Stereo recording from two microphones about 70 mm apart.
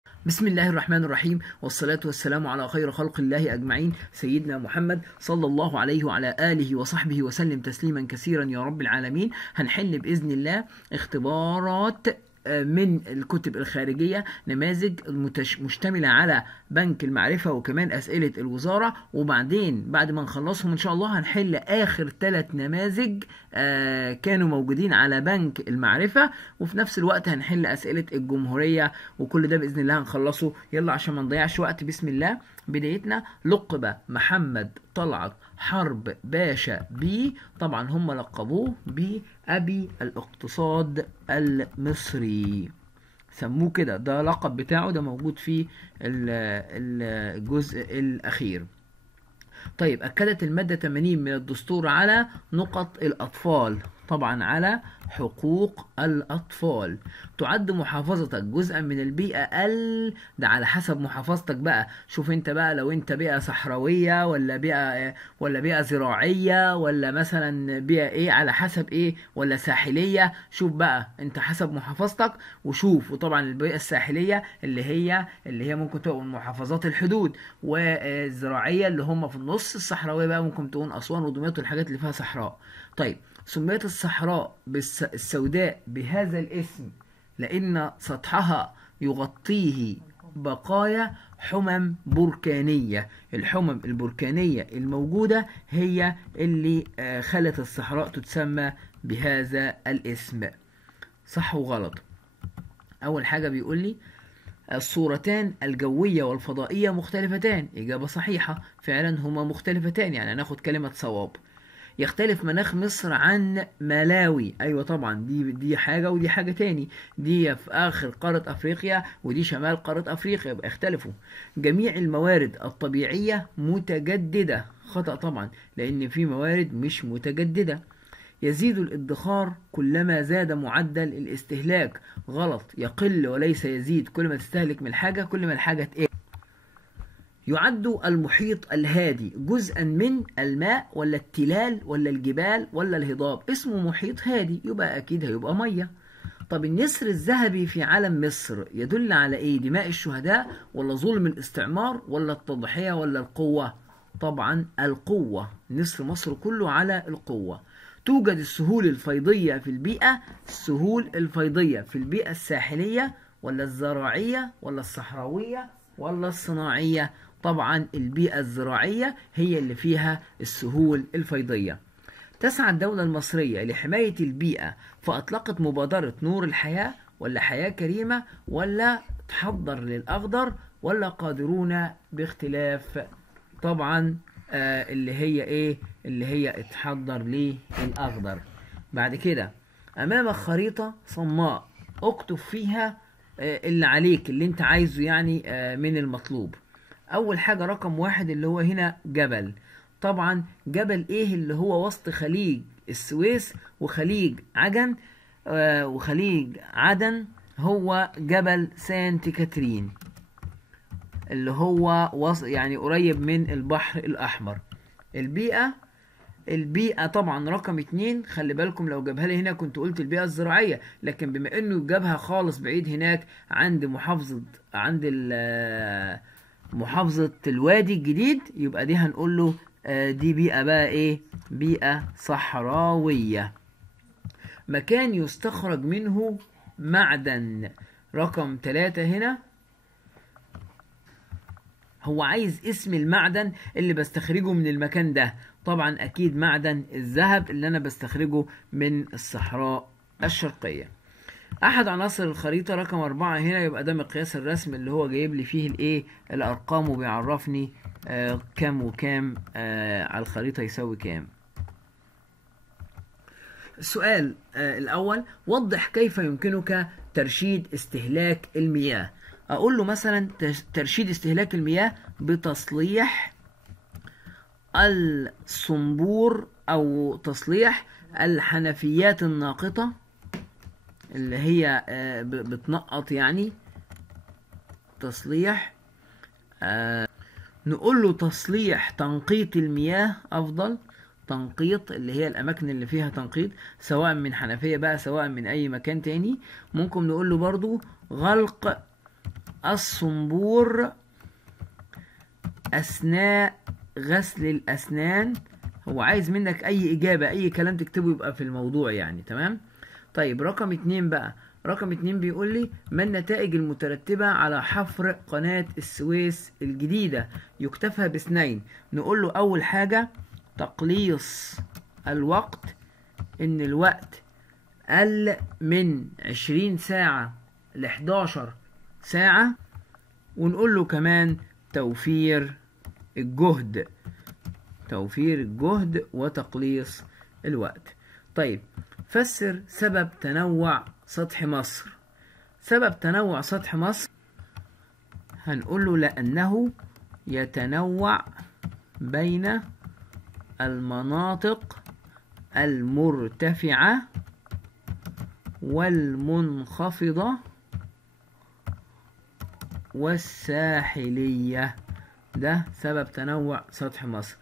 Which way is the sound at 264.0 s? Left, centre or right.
Right.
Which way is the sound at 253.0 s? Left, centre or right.
Right.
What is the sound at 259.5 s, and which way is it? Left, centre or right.
Speech, right.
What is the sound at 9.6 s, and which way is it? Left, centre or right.
Speech, right.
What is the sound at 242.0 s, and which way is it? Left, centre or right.
Speech, right.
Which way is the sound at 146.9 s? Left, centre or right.
Right.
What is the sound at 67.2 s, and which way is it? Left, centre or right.
Speech, right.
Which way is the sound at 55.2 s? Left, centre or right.
Centre.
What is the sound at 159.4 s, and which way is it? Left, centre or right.
Speech, right.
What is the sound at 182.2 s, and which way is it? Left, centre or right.
Speech, right.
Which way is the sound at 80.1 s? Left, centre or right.
Centre.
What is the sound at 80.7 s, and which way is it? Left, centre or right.
Speech, right.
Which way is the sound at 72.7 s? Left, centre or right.
Right.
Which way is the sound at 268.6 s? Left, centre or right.
Right.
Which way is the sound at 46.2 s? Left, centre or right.
Right.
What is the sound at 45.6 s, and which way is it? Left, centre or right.
Speech, right.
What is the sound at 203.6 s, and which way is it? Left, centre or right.
Speech, right.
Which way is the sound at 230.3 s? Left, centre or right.
Right.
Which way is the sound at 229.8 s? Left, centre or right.
Right.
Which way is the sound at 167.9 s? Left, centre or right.
Right.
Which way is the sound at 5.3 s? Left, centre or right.
Right.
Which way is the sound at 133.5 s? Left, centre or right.
Right.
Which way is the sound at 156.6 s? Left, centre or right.
Right.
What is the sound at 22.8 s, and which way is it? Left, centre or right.
Speech, right.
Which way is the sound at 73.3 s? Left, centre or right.
Right.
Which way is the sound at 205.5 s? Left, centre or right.
Right.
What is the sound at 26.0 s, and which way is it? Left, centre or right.
Speech, right.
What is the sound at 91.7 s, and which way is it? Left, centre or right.
Speech, right.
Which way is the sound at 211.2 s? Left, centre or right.
Right.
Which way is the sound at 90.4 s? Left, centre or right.
Right.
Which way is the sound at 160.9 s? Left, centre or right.
Right.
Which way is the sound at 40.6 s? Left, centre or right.
Right.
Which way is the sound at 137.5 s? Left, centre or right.
Right.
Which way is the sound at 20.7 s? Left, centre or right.
Right.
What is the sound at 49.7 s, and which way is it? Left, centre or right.
Speech, right.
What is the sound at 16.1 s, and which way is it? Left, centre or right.
Speech, right.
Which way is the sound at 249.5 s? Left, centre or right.
Right.